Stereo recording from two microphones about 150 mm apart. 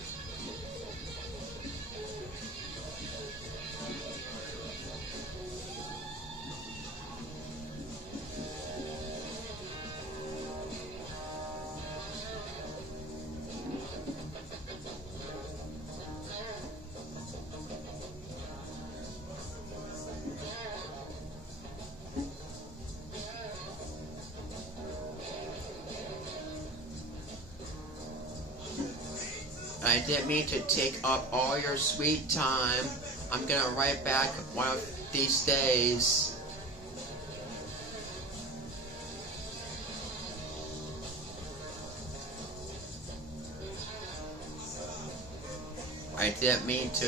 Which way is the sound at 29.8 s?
15° left (ahead or behind).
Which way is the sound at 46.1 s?
15° left (ahead or behind).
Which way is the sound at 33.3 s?
15° left (ahead or behind).